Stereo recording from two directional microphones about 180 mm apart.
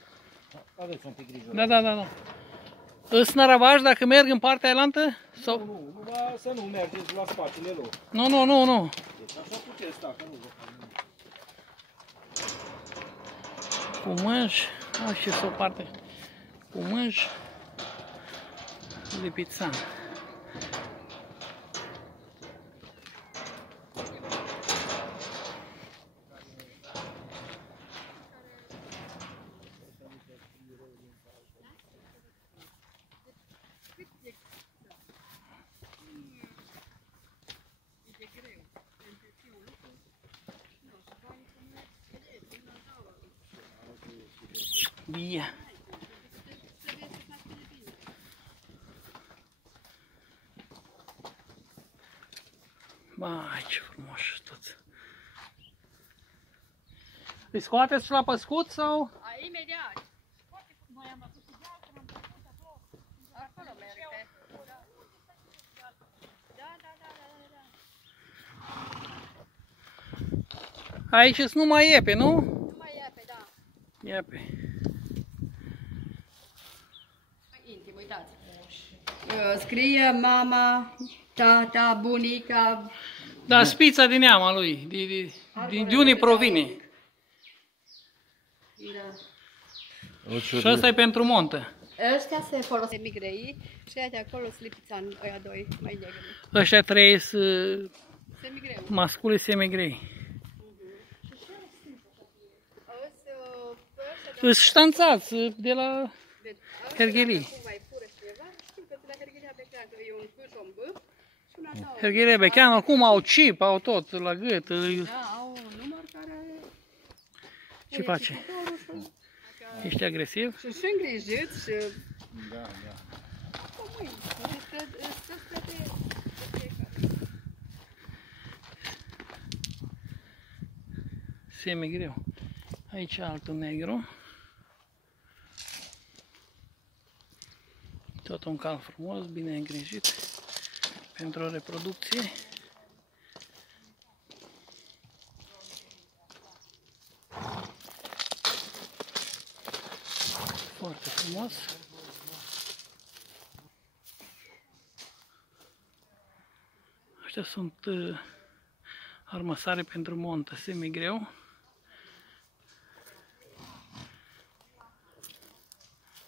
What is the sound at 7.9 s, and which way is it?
Speech, 15° right (ahead or behind).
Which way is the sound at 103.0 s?
55° right (ahead or behind).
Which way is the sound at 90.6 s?
5° right (ahead or behind).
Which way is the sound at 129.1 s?
Centre (ahead or behind).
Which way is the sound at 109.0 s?
60° right (ahead or behind).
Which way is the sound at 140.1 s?
15° right (ahead or behind).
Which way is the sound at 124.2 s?
10° right (ahead or behind).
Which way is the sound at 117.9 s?
15° right (ahead or behind).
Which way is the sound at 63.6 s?
20° right (ahead or behind).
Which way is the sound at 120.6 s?
65° right (ahead or behind).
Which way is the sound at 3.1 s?
5° right (ahead or behind).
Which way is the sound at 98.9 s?
10° right (ahead or behind).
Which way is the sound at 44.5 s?
10° right (ahead or behind).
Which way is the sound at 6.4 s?
40° left (ahead or behind).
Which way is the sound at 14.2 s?
10° right (ahead or behind).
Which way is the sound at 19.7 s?
25° left (ahead or behind).